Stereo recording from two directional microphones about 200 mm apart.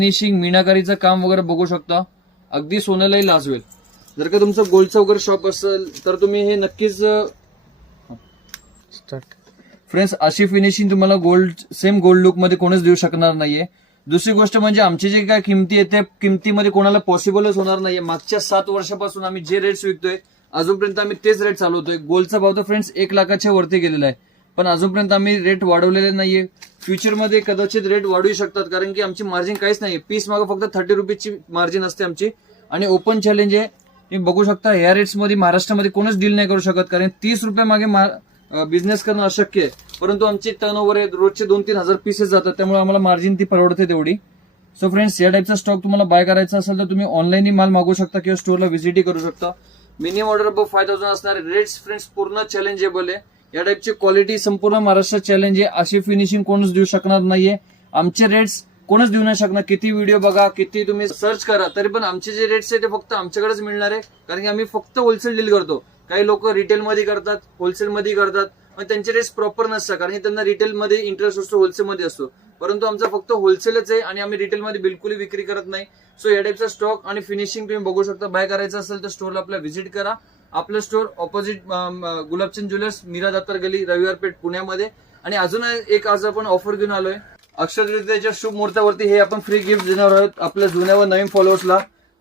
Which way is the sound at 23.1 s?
50° left (ahead or behind).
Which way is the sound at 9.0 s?
20° right (ahead or behind).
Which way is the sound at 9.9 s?
50° left (ahead or behind).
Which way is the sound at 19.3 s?
15° left (ahead or behind).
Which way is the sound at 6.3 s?
30° left (ahead or behind).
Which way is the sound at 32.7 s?
30° left (ahead or behind).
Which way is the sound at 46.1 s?
45° left (ahead or behind).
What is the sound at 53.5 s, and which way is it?
Speech, 15° left (ahead or behind).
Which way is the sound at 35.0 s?
50° left (ahead or behind).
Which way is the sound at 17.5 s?
30° left (ahead or behind).